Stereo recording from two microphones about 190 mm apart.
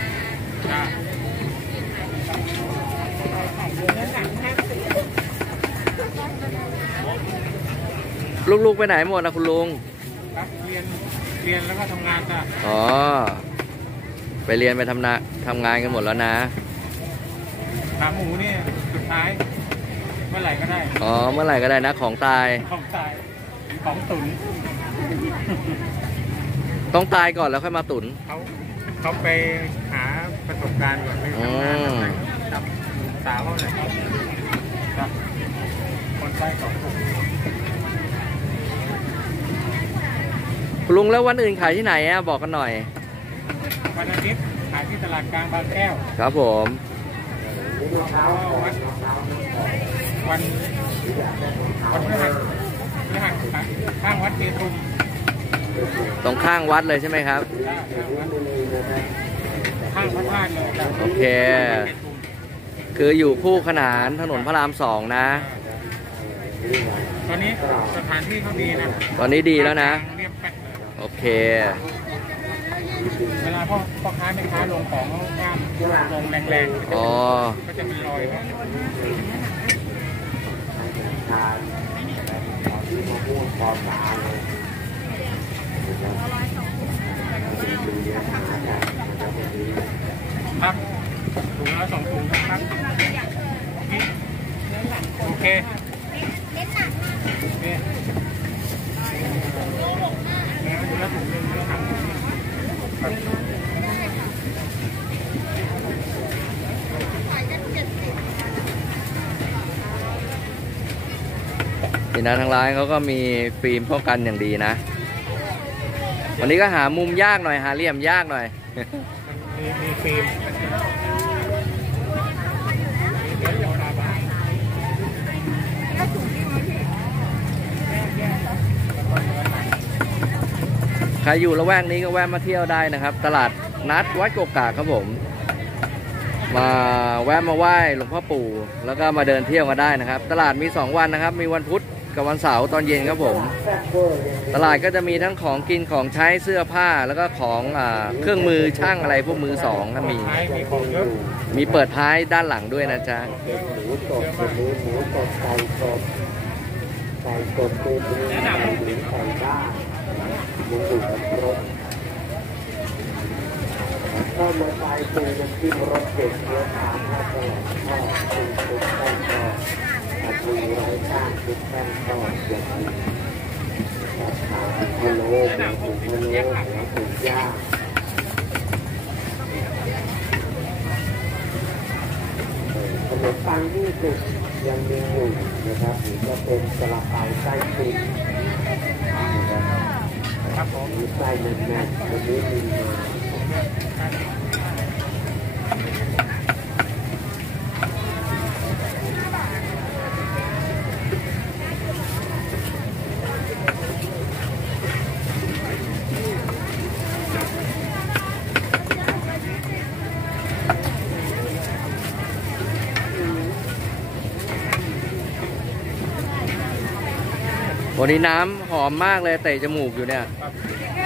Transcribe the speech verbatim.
ลูกๆไปไหนหมดนะคุณลุงเรียนเรียนแล้วก็ทำงานจ้ะอ๋อไปเรียนไปทำนาทำงานกันหมดแล้วนะขาหมูนี่สุดท้ายเมื่อไหร่ก็ได้อ๋อเมื่อไหร่ก็ได้นะของตายของตายของตุ๋นต้องตายก่อนแล้วค่อยมาตุ๋นเขาเขาไปหาประสบการณ์ก่อนไปทำงานจับสาวเขาเลยคนตายก่อนลุงแล้ววันอื่นขายที่ไหนอ่ะบอกกันหน่อยวันอาทิตย์ขายที่ตลาดกลางบางแก้วครับผมวันวันวันพฤหัสพฤหัสข้างวัดเกตุมตรงข้างวัดเลยใช่ไหมครับข้างพระธาตุเลยโอเคคืออยู่คู่ขนานถนนพระรามสองนะตอนนี้สถานที่เขาดีนะตอนนี้ดีแล้วนะโอเคเวลาพ่อพ่อค้าแม่ค้าลงของเขาข้ามลงแรงๆอ๋อก็จะมีรอยครับถุงละสองถุงครับโอเคนี่นะทางร้านเขาก็มีฟิล์มป้องกันอย่างดีนะวันนี้ก็หามุมยากหน่อยหาเหลี่ยมยากหน่อยมีมีฟิล์มใครอยู่ละแวกนี้ก็แวะมาเที่ยวได้นะครับตลาดนัดวัดกกากครับผมมาแวะมาไหว้หลวงพ่อปู่แล้วก็มาเดินเที่ยวมาได้นะครับตลาดมีสองวันนะครับมีวันพุธกับวันเสาร์ตอนเย็นครับผมตลาดก็จะมีทั้งของกินของใช้เสื้อผ้าแล้วก็ของอ่าเครื่องมือช่างอะไรพวกมือสองก็มีมีเปิดท้ายด้านหลังด้วยนะจ๊ะถ้ามาไปเจอกันที่รถเก๋งเยอะมากนะตลอดข้อคุณทุกท่านก็อาจมีรายได้ทุกท่านก็จะมีราคาพะโล้หมูพะโล้หมูตุ๋นย่างขนมปังที่สุดยังมีอยู่นะครับหรือก็เป็นซาลาเปาไส้ติ่งครับผมมีไส้แน่นๆวันนี้มีมาวันนี้น้ำหอมมากเลยเตะจมูกอยู่เนี่ย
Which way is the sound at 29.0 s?
Centre (ahead or behind).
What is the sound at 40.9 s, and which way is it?
Speech, 5° right (ahead or behind).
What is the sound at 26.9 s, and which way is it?
Speech, centre (ahead or behind).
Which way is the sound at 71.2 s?
Centre (ahead or behind).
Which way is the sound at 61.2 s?
Centre (ahead or behind).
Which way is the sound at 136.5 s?
5° right (ahead or behind).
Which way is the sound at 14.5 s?
5° right (ahead or behind).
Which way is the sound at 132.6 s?
5° right (ahead or behind).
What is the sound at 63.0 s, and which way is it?
Speech, centre (ahead or behind).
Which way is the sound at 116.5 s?
Centre (ahead or behind).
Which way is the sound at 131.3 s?
5° right (ahead or behind).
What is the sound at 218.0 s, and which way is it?
Speech, centre (ahead or behind).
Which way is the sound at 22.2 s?
Centre (ahead or behind).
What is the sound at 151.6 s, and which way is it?
Speech, centre (ahead or behind).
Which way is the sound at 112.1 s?
Centre (ahead or behind).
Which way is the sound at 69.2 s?
Centre (ahead or behind).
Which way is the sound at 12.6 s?
5° right (ahead or behind).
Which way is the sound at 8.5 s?
5° right (ahead or behind).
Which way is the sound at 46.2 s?
10° right (ahead or behind).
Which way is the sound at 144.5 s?
Centre (ahead or behind).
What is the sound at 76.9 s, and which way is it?
Speech, 5° right (ahead or behind).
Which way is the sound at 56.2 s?
Centre (ahead or behind).